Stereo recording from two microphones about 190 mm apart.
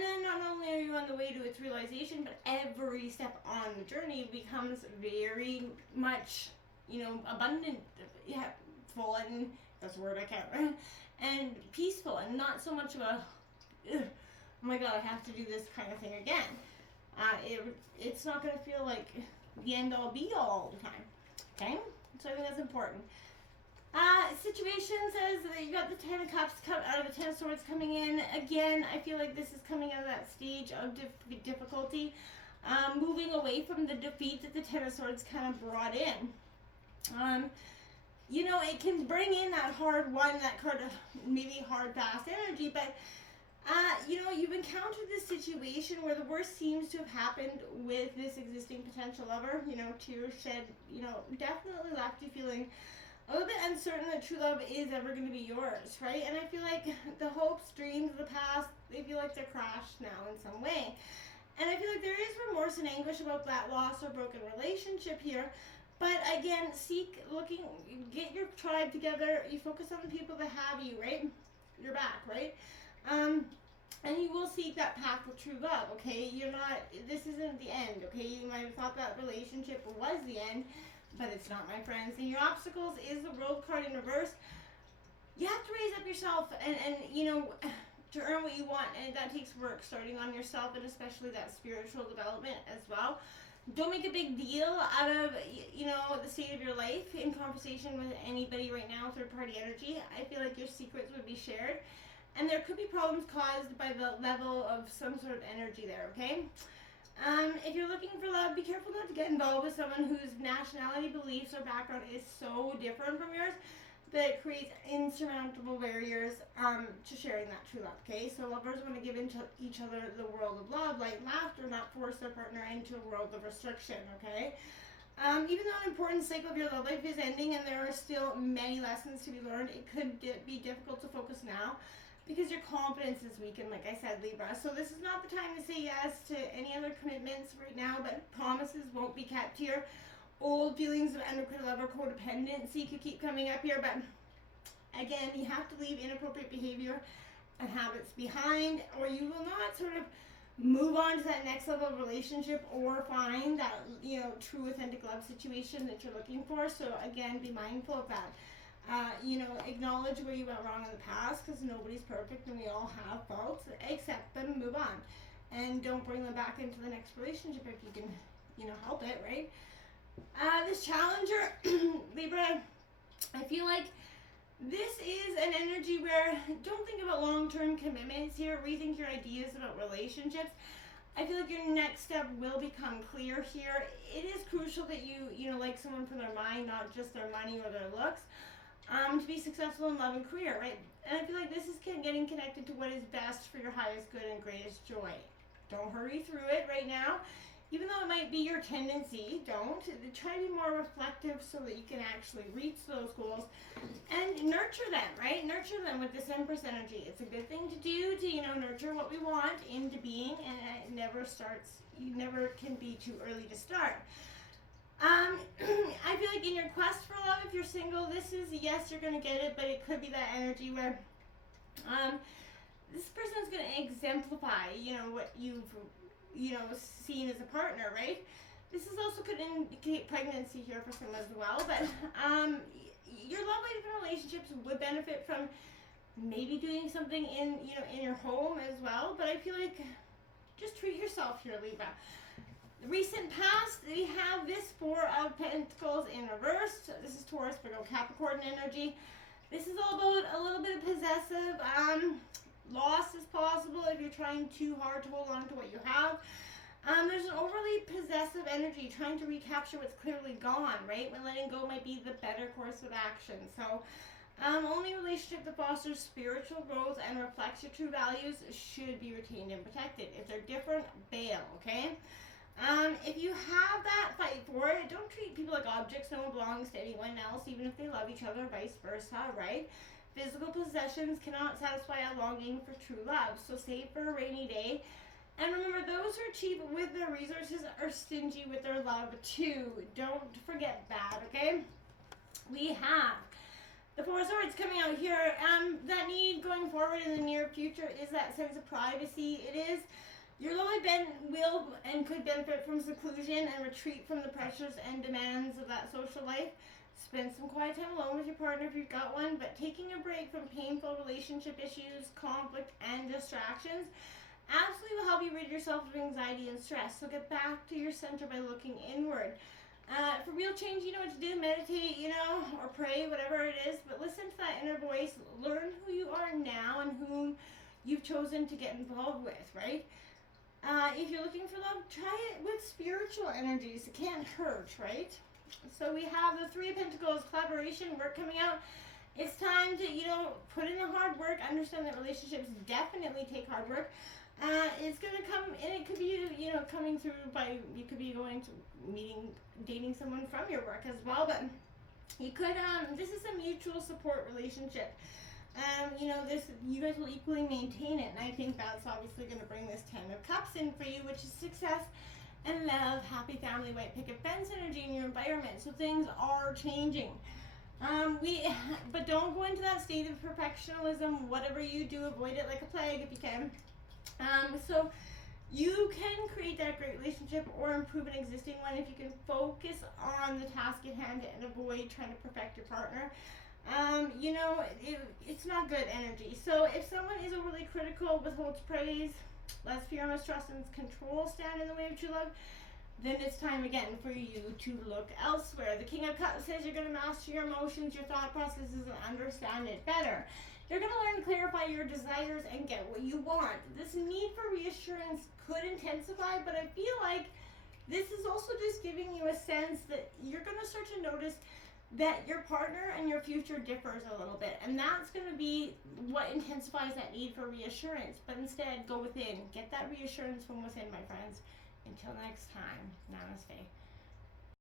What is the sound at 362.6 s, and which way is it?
A woman's voice, 35° left (ahead or behind).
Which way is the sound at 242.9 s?
35° left (ahead or behind).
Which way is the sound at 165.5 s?
35° left (ahead or behind).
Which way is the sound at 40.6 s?
35° left (ahead or behind).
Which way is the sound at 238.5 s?
40° left (ahead or behind).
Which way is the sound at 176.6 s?
40° left (ahead or behind).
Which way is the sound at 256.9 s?
35° left (ahead or behind).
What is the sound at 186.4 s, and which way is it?
Speech, 40° left (ahead or behind).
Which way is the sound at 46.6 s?
35° left (ahead or behind).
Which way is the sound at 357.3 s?
30° left (ahead or behind).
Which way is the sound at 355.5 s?
35° left (ahead or behind).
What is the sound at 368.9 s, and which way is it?
A woman's voice, 35° left (ahead or behind).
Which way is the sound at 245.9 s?
35° left (ahead or behind).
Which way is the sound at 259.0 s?
40° left (ahead or behind).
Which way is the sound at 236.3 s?
35° left (ahead or behind).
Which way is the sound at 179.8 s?
40° left (ahead or behind).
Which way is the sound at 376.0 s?
40° left (ahead or behind).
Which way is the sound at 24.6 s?
35° left (ahead or behind).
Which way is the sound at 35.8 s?
35° left (ahead or behind).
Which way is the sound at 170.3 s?
35° left (ahead or behind).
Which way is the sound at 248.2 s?
35° left (ahead or behind).